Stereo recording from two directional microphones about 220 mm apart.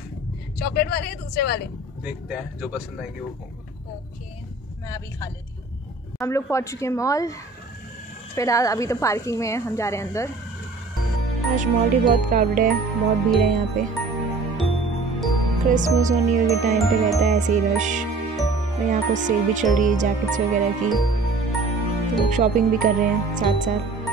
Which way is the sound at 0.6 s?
45° left (ahead or behind).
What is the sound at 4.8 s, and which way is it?
A woman's voice, 15° left (ahead or behind).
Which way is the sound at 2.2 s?
5° right (ahead or behind).